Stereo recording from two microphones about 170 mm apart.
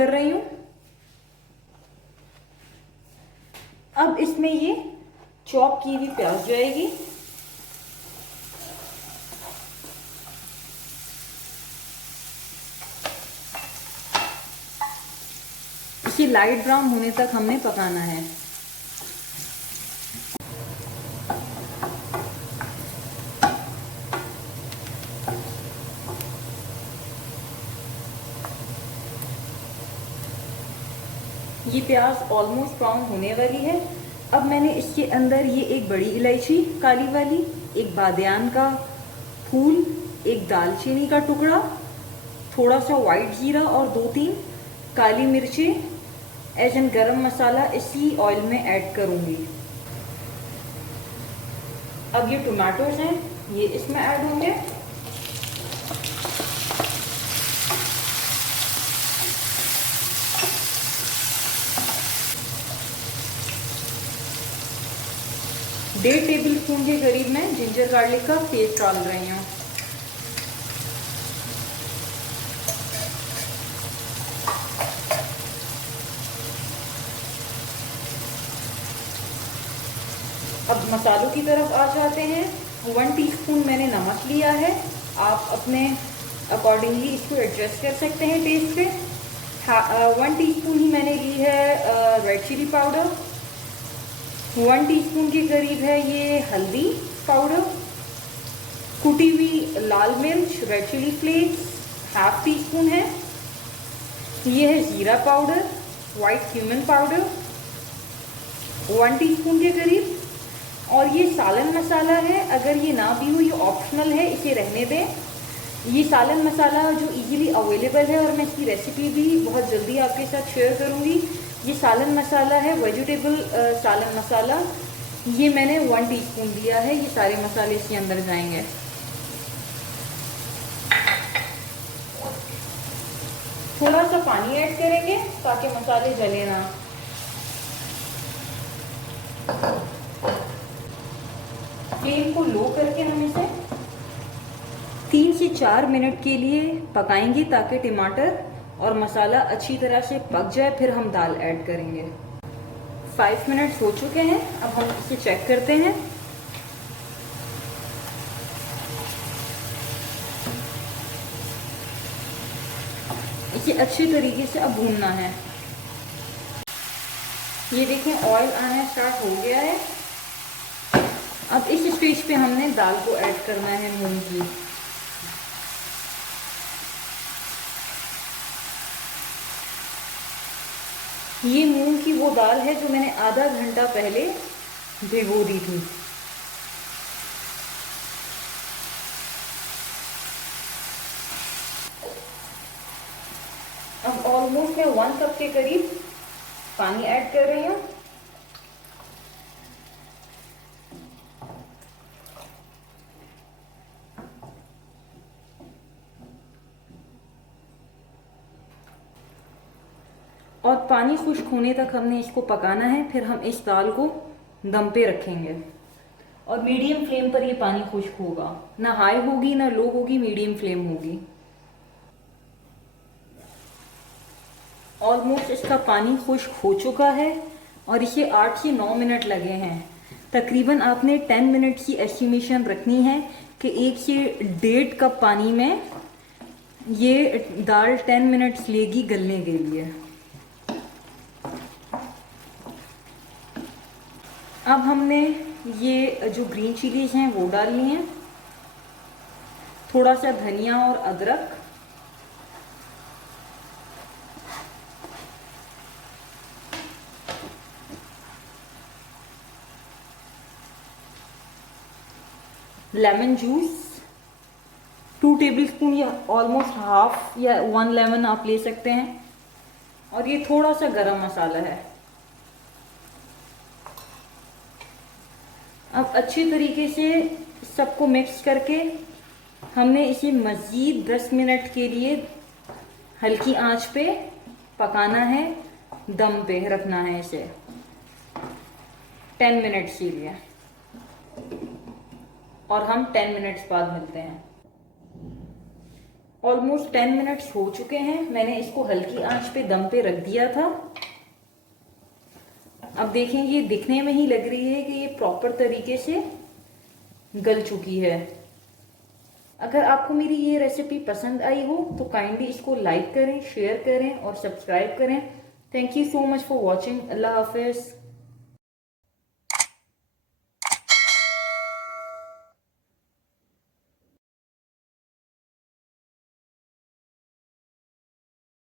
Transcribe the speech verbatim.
कर रही हूँ। अब इसमें ये चॉप की हुई प्याज जाएगी, इसे लाइट ब्राउन होने तक हमने पकाना है। ये प्याज ऑलमोस्ट ब्राउन होने वाली है। अब मैंने इसके अंदर ये एक बड़ी इलायची काली वाली, एक बादियान का फूल, एक दालचीनी का टुकड़ा, थोड़ा सा वाइट जीरा और दो तीन काली मिर्चें एज एन गरम मसाला इसी ऑयल में ऐड करूँगी। अब ये टमाटोज हैं, ये इसमें ऐड होंगे। डेढ़ टेबल स्पून के करीब मैं जिंजर गार्लिक का पेस्ट डाल रही हूँ। अब मसालों की तरफ आ जाते हैं। वन टीस्पून मैंने नमक लिया है, आप अपने अकॉर्डिंगली इसको एडजस्ट कर सकते हैं टेस्ट पे। वन टीस्पून ही मैंने ली है red chilli powder, one teaspoon के करीब है ये हल्दी पाउडर, कुटी हुई लाल मिर्च red chilli flakes half tea spoon है, ये है जीरा powder, white cumin powder one teaspoon के करीब, और ये सालन मसाला है। अगर ये ना भी हो, ये ऑप्शनल है, इसे रहने दें। ये सालन मसाला जो इजीली अवेलेबल है और मैं इसकी रेसिपी भी बहुत जल्दी आपके साथ शेयर करूँगी। ये सालन मसाला है, वेजिटेबल सालन मसाला, ये मैंने वन टीस्पून दिया है। ये सारे मसाले इसके अंदर जाएंगे। थोड़ा सा पानी ऐड करेंगे ताकि मसाले जले ना। फ्लेम को लो करके हम इसे तीन से चार मिनट के लिए पकाएंगे ताकि टमाटर और मसाला अच्छी तरह से पक जाए, फिर हम दाल ऐड करेंगे। फाइव मिनट्स हो चुके हैं, अब हम इसे चेक करते हैं। इसे अच्छे तरीके से अब भूनना है। ये देखें ऑयल आना स्टार्ट हो गया है। अब इस स्टेज पे हमने दाल को ऐड करना है मूंगफली। ये मूंग की वो दाल है जो मैंने आधा घंटा पहले भिगो दी थी। अब ऑलमोस्ट मैं वन कप के करीब पानी ऐड कर रही हूँ। और पानी खुश्क होने तक हमने इसको पकाना है, फिर हम इस दाल को दम पे रखेंगे और मीडियम फ्लेम पर ये पानी खुश्क होगा। ना हाई होगी ना लो होगी, मीडियम फ्लेम होगी। ऑलमोस्ट इसका पानी खुश्क हो चुका है और इसे आठ से नौ मिनट लगे हैं। तकरीबन आपने टेन मिनट की एस्टिमेशन रखनी है कि एक से डेढ़ कप पानी में ये दाल टेन मिनट्स लेगी गलने के लिए। अब हमने ये जो ग्रीन चिलीज हैं वो डालनी है, थोड़ा सा धनिया और अदरक, लेमन जूस टू टेबलस्पून या ऑलमोस्ट हाफ या वन लेमन आप ले सकते हैं, और ये थोड़ा सा गरम मसाला है। अब अच्छी तरीके से सबको मिक्स करके हमने इसे मज़ीद दस मिनट के लिए हल्की आंच पे पकाना है, दम पे रखना है इसे टेन मिनट्स के लिए, और हम टेन मिनट्स बाद मिलते हैं। ऑलमोस्ट टेन मिनट्स हो चुके हैं, मैंने इसको हल्की आंच पे दम पे रख दिया था। अब देखें, ये दिखने में ही लग रही है कि ये प्रॉपर तरीके से गल चुकी है। अगर आपको मेरी ये रेसिपी पसंद आई हो तो काइंडली इसको लाइक करें, शेयर करें और सब्सक्राइब करें। Thank you so much for watching. Allah Hafiz.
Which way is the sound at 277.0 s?
65° left (ahead or behind).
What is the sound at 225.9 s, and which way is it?
A woman's voice, 90° left.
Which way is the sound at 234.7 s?
90° left.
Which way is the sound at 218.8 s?
90° left.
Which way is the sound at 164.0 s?
90° left.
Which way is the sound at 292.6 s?
70° left (ahead or behind).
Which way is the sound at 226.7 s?
45° left (ahead or behind).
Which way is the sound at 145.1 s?
70° left (ahead or behind).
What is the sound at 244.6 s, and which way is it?
Speech, 75° left (ahead or behind).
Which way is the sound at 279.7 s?
65° left (ahead or behind).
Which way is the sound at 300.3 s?
65° left (ahead or behind).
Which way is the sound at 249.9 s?
80° left.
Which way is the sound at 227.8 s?
80° left.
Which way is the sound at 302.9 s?
70° left (ahead or behind).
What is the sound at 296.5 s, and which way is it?
A woman's voice, 70° left (ahead or behind).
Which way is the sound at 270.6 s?
65° left (ahead or behind).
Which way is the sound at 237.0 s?
90° left.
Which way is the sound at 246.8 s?
70° left (ahead or behind).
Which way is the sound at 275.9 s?
70° left (ahead or behind).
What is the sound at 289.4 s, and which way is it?
A woman's voice, 65° left (ahead or behind).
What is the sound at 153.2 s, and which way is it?
A woman's voice, 85° left.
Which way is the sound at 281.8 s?
65° left (ahead or behind).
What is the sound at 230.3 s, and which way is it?
A woman's voice, 90° left.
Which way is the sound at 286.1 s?
70° left (ahead or behind).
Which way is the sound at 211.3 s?
85° left.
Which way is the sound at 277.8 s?
65° left (ahead or behind).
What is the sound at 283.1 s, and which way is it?
A woman's voice, 70° left (ahead or behind).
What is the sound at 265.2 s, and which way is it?
Speech, 65° left (ahead or behind).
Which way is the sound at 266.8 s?
25° left (ahead or behind).